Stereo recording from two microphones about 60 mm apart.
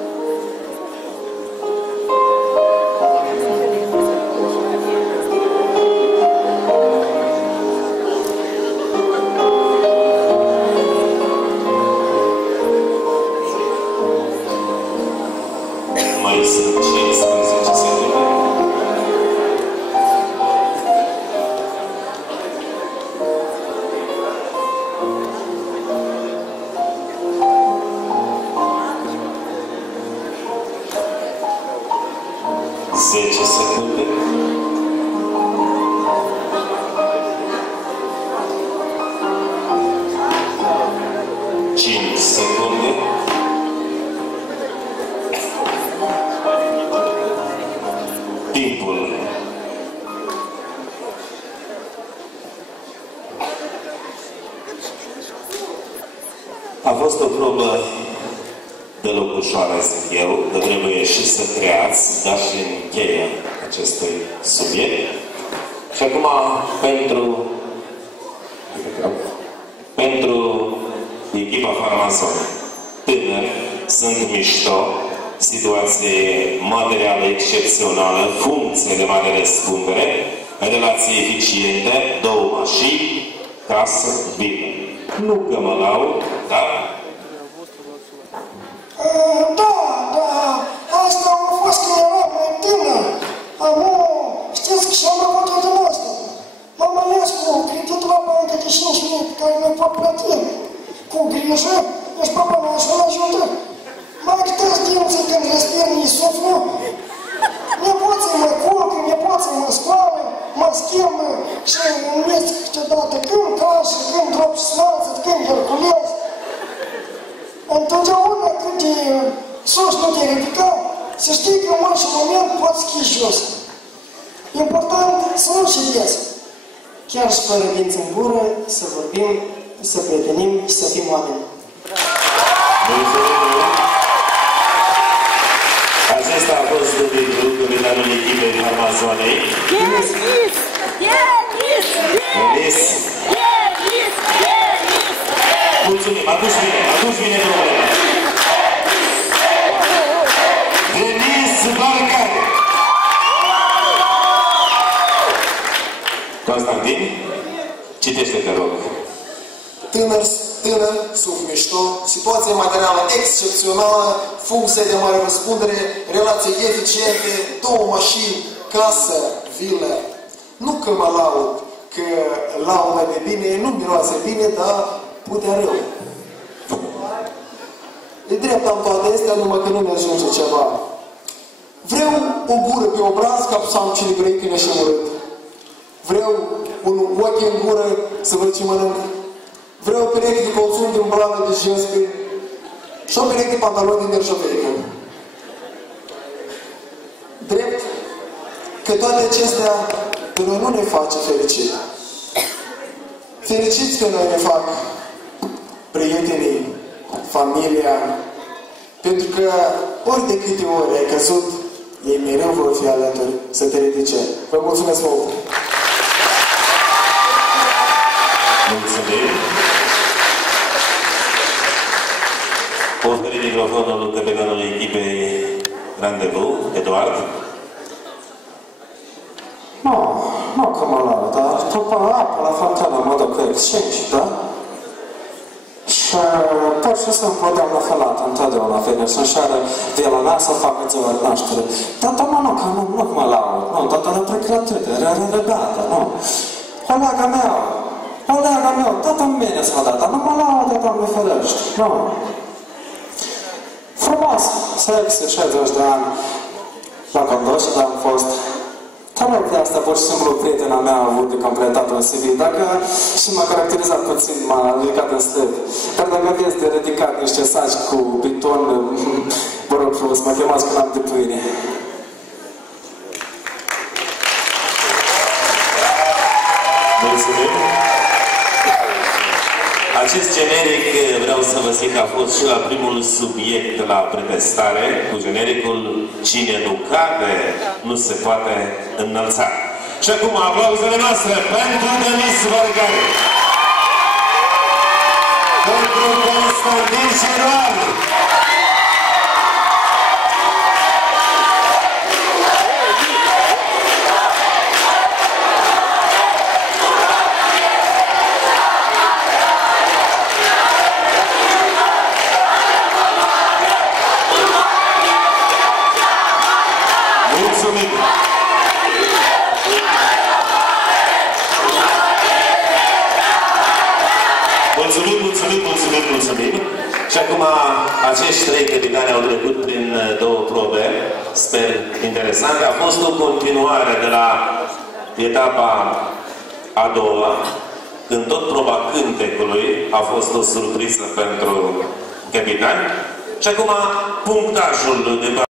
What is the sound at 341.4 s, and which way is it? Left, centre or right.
A man's voice, centre.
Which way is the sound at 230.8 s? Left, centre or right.
Right.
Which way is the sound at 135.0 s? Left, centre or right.
Centre.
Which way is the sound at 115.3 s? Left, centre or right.
Right.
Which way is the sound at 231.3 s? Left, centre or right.
Right.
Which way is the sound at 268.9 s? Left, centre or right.
Right.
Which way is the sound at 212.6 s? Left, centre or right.
Right.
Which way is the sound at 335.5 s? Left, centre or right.
Centre.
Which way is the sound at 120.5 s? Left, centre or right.
Right.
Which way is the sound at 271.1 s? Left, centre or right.
Right.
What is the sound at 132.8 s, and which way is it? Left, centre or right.
Speech, right.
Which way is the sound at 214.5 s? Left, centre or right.
Right.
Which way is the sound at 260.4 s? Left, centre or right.
Right.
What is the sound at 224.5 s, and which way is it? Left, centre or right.
A man's voice, centre.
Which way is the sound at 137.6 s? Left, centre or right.
Right.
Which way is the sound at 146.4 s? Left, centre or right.
Centre.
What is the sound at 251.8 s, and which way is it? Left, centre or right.
A man's voice, right.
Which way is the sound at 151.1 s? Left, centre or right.
Right.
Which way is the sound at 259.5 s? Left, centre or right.
Right.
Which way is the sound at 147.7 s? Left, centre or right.
Centre.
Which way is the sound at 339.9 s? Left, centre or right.
Right.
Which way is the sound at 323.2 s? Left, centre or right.
Centre.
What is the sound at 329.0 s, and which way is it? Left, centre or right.
A man's voice, right.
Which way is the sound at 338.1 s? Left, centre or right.
Right.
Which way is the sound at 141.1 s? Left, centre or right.
Right.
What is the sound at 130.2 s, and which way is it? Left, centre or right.
Speech, right.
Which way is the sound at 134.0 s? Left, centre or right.
Centre.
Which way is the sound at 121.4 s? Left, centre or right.
Right.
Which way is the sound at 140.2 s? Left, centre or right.
Right.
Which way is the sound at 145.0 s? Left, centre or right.
Right.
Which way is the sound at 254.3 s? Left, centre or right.
Right.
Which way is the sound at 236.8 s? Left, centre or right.
Right.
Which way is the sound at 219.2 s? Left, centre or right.
Centre.